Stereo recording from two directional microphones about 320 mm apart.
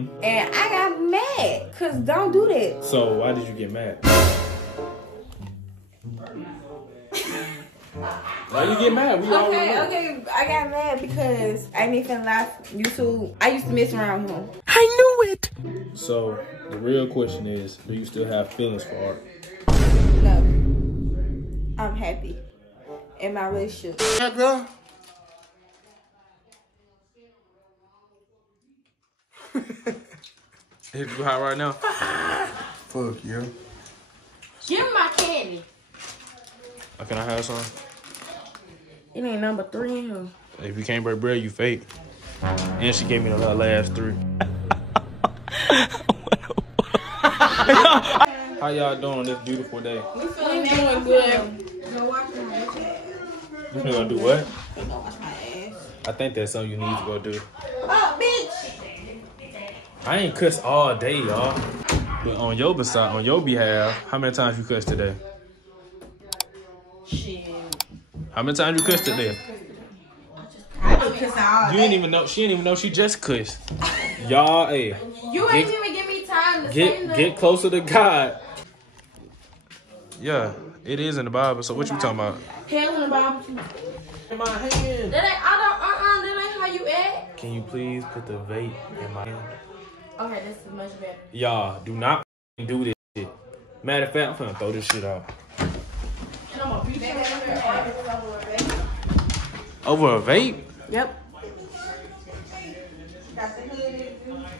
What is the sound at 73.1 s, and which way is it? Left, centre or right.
A man's voice, centre.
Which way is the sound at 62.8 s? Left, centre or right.
Centre.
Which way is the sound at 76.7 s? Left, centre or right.
Centre.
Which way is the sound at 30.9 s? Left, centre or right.
Centre.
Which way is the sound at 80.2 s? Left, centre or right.
Centre.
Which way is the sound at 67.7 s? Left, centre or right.
Centre.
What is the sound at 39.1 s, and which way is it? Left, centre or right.
Speech, centre.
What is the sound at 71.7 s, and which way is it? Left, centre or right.
Speech, right.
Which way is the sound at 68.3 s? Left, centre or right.
Centre.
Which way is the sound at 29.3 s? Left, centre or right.
Centre.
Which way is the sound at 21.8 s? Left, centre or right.
Centre.